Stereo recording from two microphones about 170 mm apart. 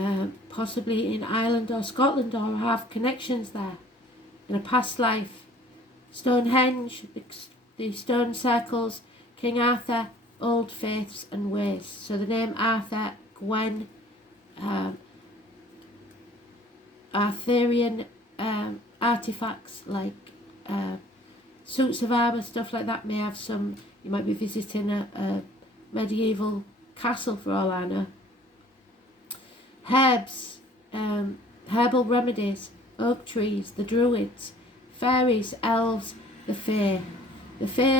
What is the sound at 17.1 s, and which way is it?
Speech, 30° left (ahead or behind).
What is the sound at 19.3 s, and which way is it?
A woman's voice, 30° left (ahead or behind).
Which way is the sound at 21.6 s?
30° left (ahead or behind).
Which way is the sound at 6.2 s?
30° left (ahead or behind).